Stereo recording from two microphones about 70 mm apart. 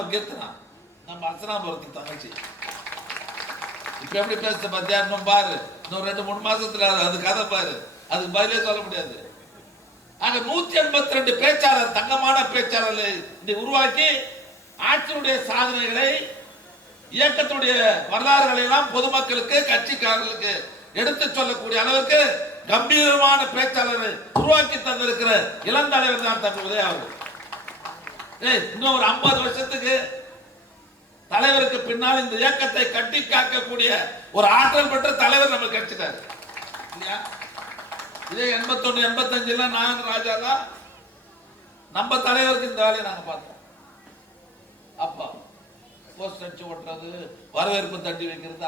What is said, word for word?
கெத்துனா நம்ம அர்ச்சனாபுரத்து தங்கச்சி இப்ப எப்படி பேச மத்தியானம் பாரு, இன்னும் ரெண்டு மூணு மாசத்துல அது கதை பாரு, அதுக்கு பதிலே சொல்ல முடியாது. அங்க நூத்தி எண்பத்தி ரெண்டு பேச்சாளர், தங்கமான பேச்சாளர்களை உருவாக்கி ஆட்சியுடைய சாதனைகளை, இயக்கத்துடைய வரலாறுகளை எல்லாம் பொதுமக்களுக்கு, கட்சிக்காரர்களுக்கு எடுத்து சொல்லக்கூடிய அளவுக்கு கம்பீரமான பேச்சாளரை உருவாக்கி தந்திருக்கிற இளந்தலைவர் தான் தம்பி உதயாவும். இன்னும் ஒரு ஐம்பது வருஷத்துக்கு தலைவருக்கு பின்னால் இந்த இயக்கத்தை கட்டி காக்கக்கூடிய ஒரு ஆற்றல் பெற்ற தலைவர் நம்ம கிடைச்சிட்டாரு. இதே எண்பத்தி ஒண்ணு எண்பத்தி அஞ்சுல நான் ராஜா தான் நம்ம தலைவருக்கு இந்த வேலையை நாங்க பார்த்தோம். அப்பா போஸ்ட் அடிச்சு ஓட்டுறது, வரவேற்பு தட்டி வைக்கிறது,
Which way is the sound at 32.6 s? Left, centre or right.
Left.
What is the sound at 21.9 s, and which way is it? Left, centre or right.
A man's voice, left.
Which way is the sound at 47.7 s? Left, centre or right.
Left.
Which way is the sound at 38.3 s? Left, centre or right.
Left.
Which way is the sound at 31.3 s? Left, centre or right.
Left.